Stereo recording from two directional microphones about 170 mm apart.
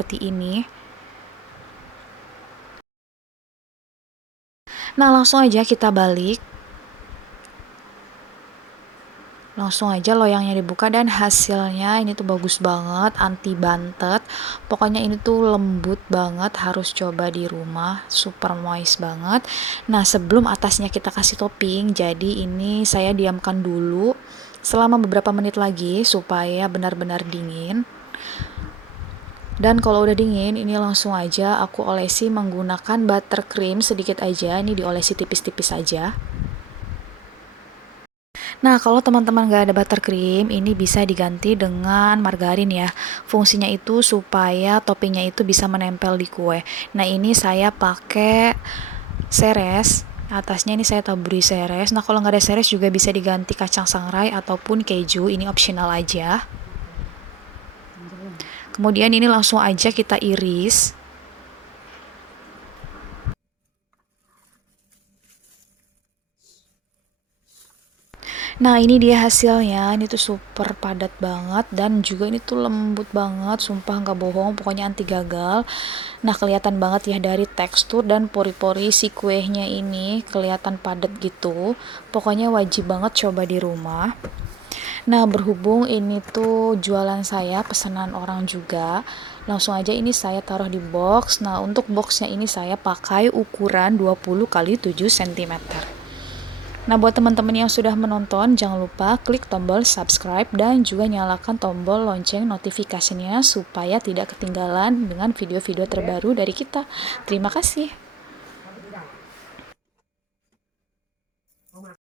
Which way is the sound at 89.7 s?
25° right (ahead or behind).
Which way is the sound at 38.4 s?
55° right (ahead or behind).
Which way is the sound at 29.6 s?
40° right (ahead or behind).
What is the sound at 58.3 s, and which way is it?
Speech, 50° right (ahead or behind).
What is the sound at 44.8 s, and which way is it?
Speech, 45° right (ahead or behind).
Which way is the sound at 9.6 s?
40° right (ahead or behind).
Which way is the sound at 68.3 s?
45° right (ahead or behind).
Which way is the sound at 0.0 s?
40° right (ahead or behind).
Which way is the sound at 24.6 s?
35° right (ahead or behind).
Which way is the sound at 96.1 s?
25° right (ahead or behind).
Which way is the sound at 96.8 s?
40° right (ahead or behind).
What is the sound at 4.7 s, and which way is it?
Speech, 50° right (ahead or behind).